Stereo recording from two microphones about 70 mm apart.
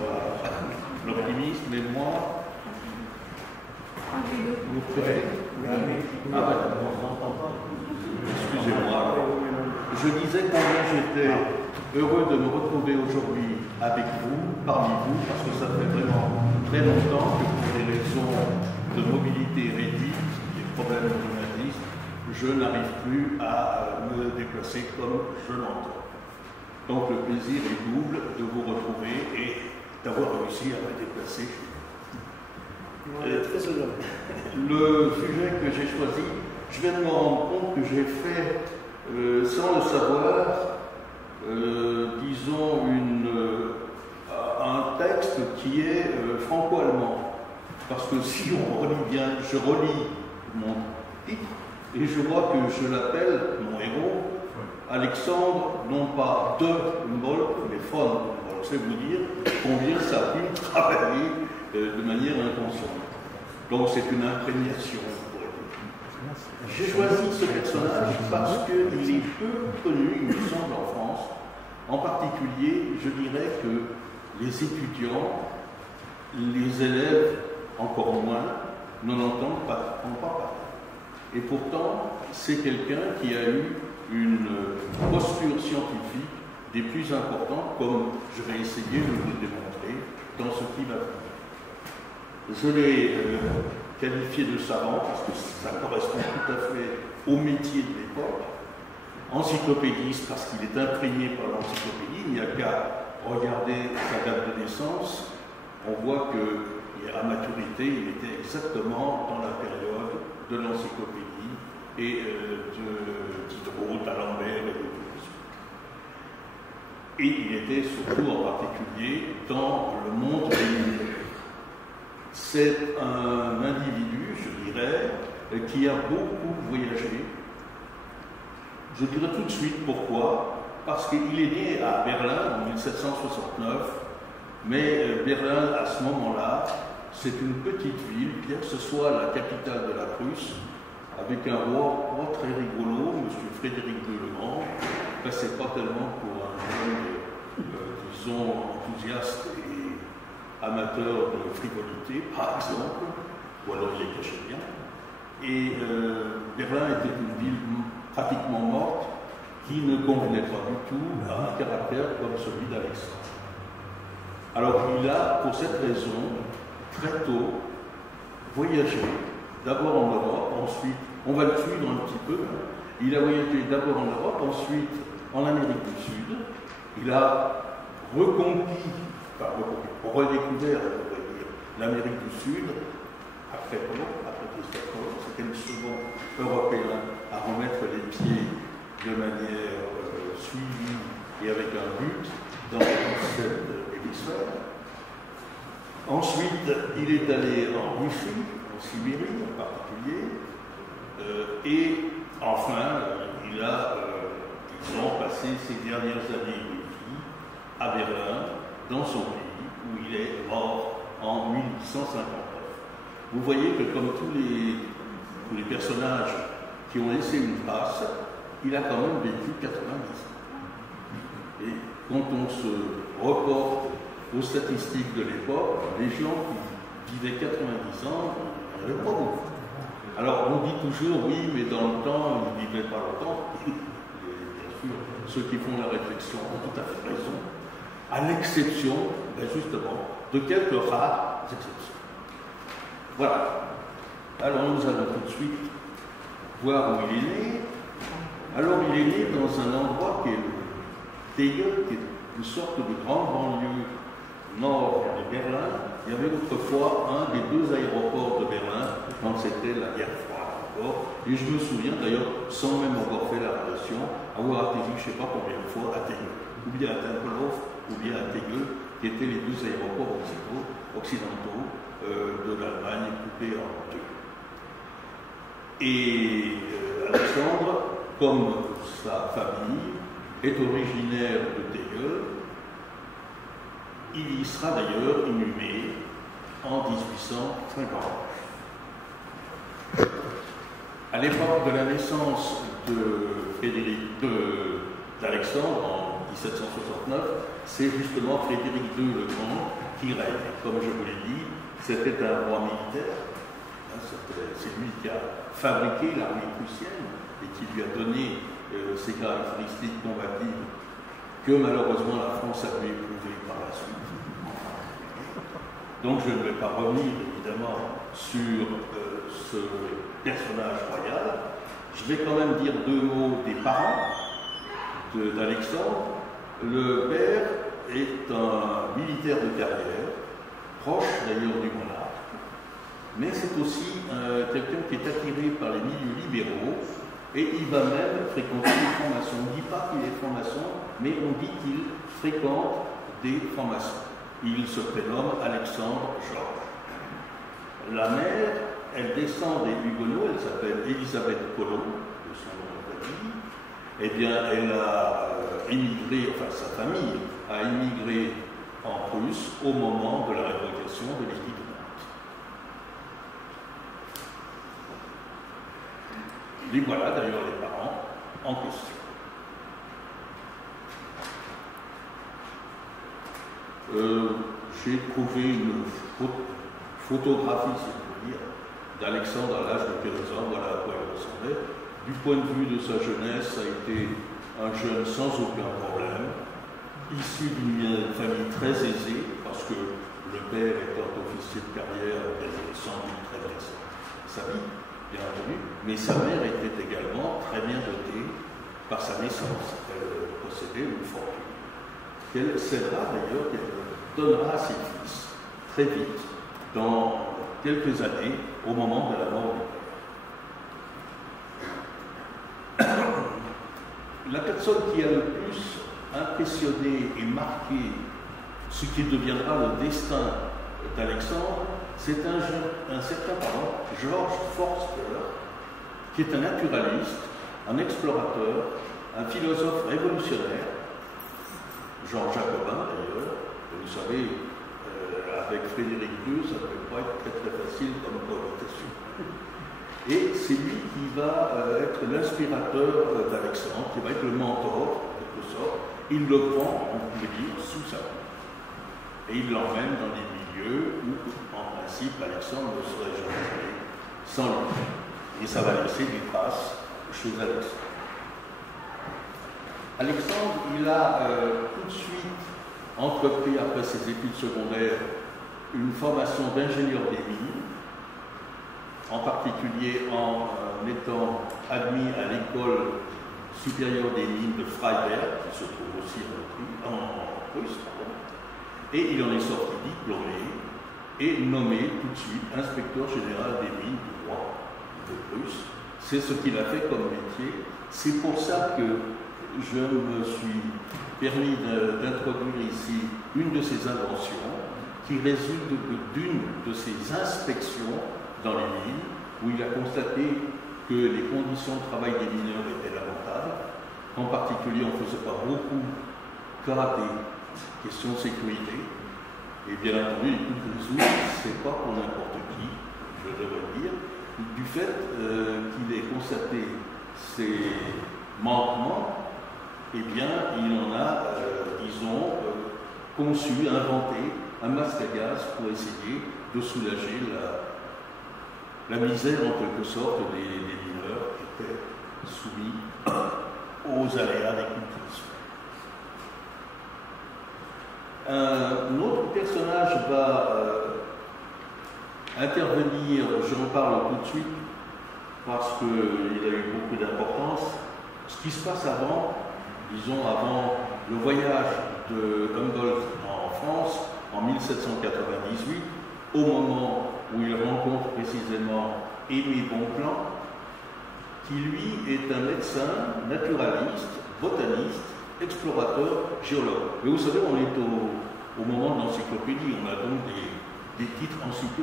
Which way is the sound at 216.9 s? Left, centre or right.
Centre.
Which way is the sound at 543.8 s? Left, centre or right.
Centre.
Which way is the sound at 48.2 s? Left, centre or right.
Centre.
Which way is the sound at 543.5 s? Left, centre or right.
Right.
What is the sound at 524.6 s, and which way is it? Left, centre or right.
A man's voice, centre.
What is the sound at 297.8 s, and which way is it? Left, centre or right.
A man's voice, centre.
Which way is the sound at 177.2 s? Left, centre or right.
Centre.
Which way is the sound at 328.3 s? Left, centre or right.
Centre.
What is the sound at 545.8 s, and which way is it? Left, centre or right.
A man's voice, right.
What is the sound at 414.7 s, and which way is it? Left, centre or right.
A man's voice, right.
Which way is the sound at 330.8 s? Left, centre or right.
Centre.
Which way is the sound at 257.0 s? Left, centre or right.
Centre.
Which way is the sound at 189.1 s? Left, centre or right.
Centre.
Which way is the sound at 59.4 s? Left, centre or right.
Centre.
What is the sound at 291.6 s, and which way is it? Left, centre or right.
A man's voice, centre.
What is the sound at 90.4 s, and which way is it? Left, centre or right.
A man's voice, centre.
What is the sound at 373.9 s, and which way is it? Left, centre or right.
A man's voice, centre.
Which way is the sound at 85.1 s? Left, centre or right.
Centre.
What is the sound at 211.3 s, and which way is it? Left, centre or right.
A man's voice, centre.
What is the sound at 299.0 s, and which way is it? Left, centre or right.
Speech, right.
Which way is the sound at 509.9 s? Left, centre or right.
Centre.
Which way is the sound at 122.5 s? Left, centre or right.
Centre.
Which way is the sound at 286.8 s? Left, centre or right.
Centre.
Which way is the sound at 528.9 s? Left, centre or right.
Centre.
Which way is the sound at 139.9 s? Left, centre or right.
Centre.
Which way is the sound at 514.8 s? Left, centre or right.
Centre.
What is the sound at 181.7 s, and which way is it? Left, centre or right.
A man's voice, centre.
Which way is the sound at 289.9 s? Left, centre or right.
Left.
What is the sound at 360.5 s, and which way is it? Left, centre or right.
A man's voice, centre.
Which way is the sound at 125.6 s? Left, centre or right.
Centre.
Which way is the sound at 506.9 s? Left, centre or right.
Centre.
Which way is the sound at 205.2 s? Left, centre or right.
Centre.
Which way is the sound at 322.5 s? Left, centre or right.
Centre.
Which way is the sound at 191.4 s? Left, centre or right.
Centre.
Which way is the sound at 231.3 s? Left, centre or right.
Centre.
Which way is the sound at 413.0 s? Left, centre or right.
Centre.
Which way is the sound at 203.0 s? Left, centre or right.
Centre.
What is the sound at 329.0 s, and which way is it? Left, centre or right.
Mantra, centre.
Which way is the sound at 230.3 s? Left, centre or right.
Centre.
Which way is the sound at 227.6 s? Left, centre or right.
Centre.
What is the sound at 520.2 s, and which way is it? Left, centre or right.
A man's voice, centre.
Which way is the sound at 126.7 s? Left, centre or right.
Centre.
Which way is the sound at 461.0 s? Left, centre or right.
Centre.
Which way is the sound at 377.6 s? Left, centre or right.
Centre.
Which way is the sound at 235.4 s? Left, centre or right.
Right.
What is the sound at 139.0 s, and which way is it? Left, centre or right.
A man's voice, right.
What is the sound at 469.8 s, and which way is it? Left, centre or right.
A man's voice, centre.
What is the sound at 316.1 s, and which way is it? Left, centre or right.
A man's voice, centre.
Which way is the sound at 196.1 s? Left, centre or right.
Centre.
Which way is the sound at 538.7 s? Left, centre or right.
Centre.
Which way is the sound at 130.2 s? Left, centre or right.
Centre.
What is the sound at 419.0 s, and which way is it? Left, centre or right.
A man's voice, centre.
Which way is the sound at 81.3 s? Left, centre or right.
Centre.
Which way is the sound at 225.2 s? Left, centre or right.
Centre.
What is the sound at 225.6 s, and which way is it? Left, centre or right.
A man's voice, centre.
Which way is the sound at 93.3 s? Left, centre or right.
Centre.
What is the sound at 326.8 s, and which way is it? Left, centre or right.
Mantra, centre.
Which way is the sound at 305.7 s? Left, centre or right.
Centre.